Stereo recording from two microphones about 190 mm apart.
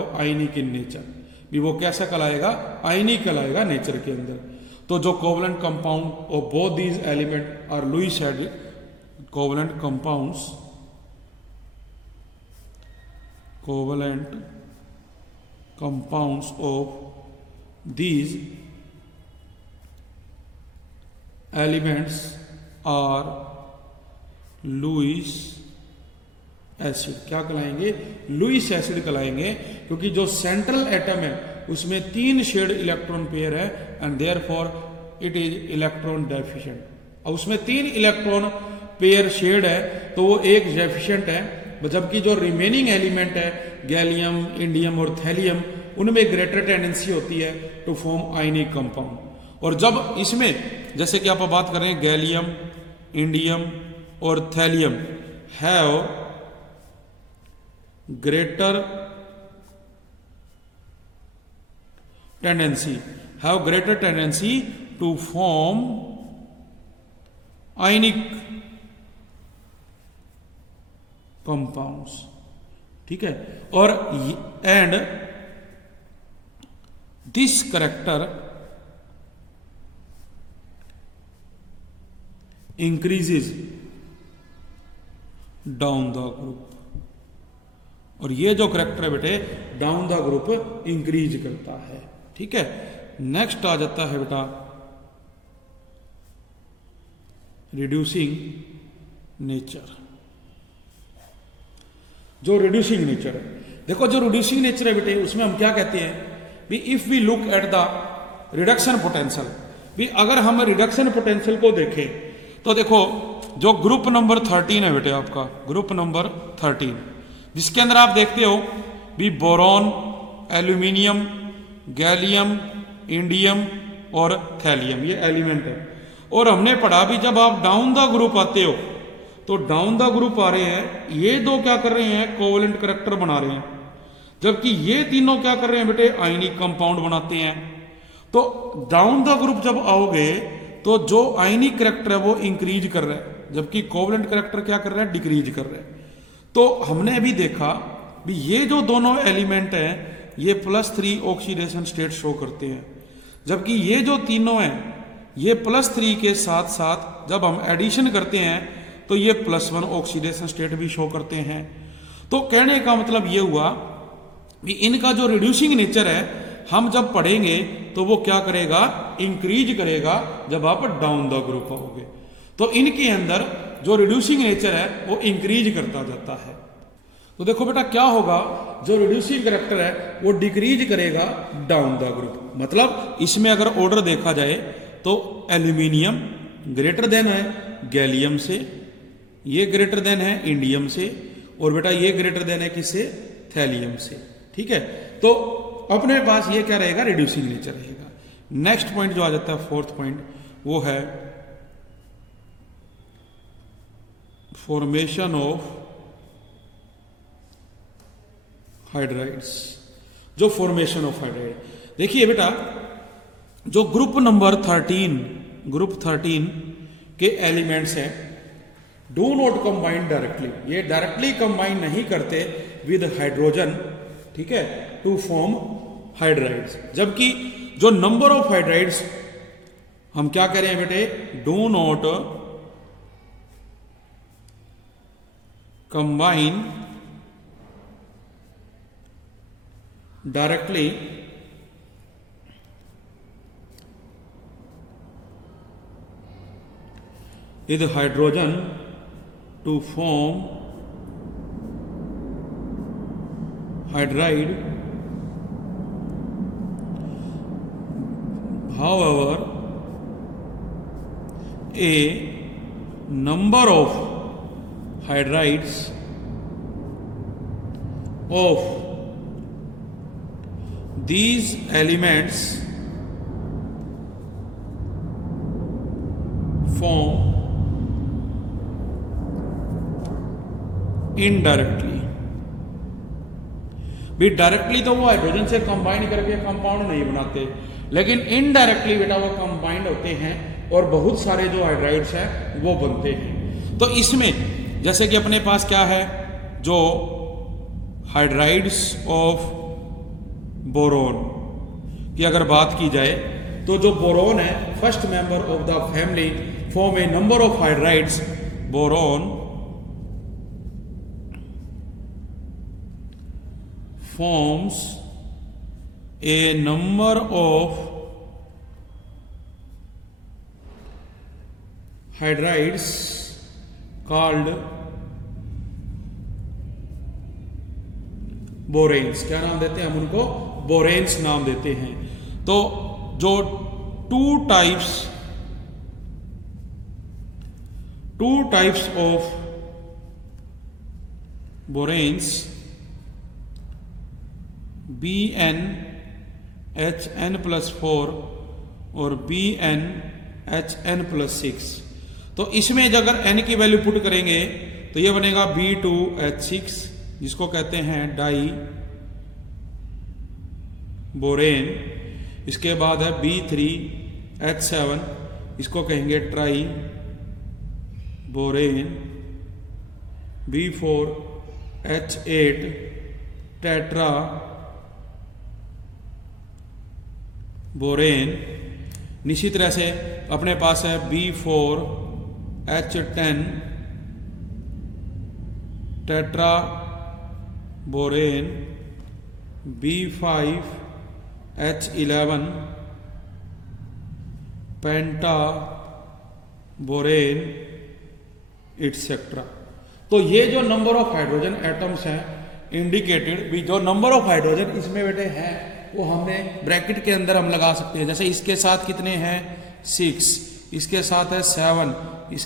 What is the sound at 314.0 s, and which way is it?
A man's voice, 45° left (ahead or behind).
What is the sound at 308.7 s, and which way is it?
Mantra, 35° left (ahead or behind).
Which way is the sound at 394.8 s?
40° left (ahead or behind).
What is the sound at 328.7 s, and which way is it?
A man's voice, 50° left (ahead or behind).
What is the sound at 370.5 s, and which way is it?
A man's voice, 45° left (ahead or behind).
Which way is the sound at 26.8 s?
40° left (ahead or behind).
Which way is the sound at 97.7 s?
40° left (ahead or behind).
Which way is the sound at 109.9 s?
40° left (ahead or behind).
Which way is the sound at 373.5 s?
40° left (ahead or behind).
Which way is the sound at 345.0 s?
35° left (ahead or behind).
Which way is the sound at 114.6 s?
30° left (ahead or behind).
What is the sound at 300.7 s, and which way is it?
Mantra, 40° left (ahead or behind).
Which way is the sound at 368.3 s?
40° left (ahead or behind).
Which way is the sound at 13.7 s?
35° left (ahead or behind).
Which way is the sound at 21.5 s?
40° left (ahead or behind).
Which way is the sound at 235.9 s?
40° left (ahead or behind).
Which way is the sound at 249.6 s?
45° left (ahead or behind).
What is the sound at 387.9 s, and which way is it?
A man's voice, 40° left (ahead or behind).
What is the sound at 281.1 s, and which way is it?
A man's voice, 40° left (ahead or behind).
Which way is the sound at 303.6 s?
45° left (ahead or behind).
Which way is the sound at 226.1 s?
35° left (ahead or behind).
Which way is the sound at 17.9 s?
40° left (ahead or behind).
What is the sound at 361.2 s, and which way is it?
A man's voice, 40° left (ahead or behind).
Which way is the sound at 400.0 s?
40° left (ahead or behind).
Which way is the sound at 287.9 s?
25° left (ahead or behind).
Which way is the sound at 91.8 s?
40° left (ahead or behind).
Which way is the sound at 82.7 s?
45° left (ahead or behind).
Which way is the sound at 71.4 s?
40° left (ahead or behind).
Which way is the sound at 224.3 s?
60° left (ahead or behind).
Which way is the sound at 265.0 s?
40° left (ahead or behind).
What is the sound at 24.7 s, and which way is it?
A man's voice, 35° left (ahead or behind).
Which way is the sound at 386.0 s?
35° left (ahead or behind).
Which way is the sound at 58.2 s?
40° left (ahead or behind).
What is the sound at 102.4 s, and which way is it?
A man's voice, 45° left (ahead or behind).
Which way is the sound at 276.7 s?
45° left (ahead or behind).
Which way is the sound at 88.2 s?
35° left (ahead or behind).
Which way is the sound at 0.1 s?
40° left (ahead or behind).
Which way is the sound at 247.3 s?
40° left (ahead or behind).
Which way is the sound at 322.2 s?
45° left (ahead or behind).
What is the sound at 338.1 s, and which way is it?
A man's voice, 45° left (ahead or behind).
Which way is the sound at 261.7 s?
35° left (ahead or behind).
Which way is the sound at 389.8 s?
40° left (ahead or behind).